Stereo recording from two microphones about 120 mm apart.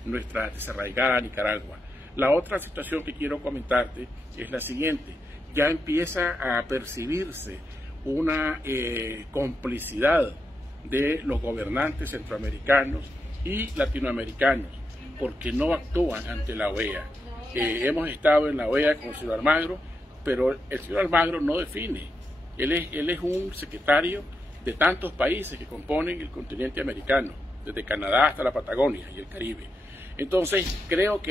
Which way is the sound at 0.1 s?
15° right (ahead or behind).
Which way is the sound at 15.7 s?
15° right (ahead or behind).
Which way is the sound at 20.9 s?
10° right (ahead or behind).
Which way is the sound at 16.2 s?
15° right (ahead or behind).